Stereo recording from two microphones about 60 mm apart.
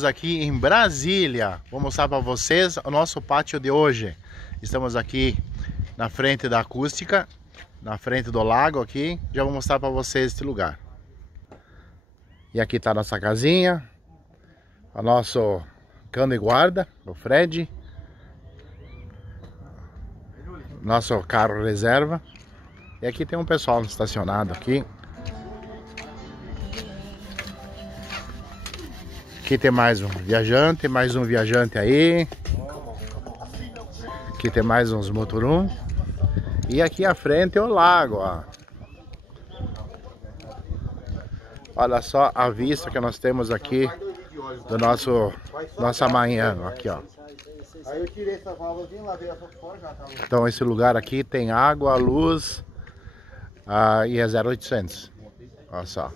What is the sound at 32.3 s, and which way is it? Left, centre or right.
Music, left.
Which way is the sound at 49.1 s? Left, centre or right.
Left.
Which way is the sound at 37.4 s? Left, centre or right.
Right.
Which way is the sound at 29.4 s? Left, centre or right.
Right.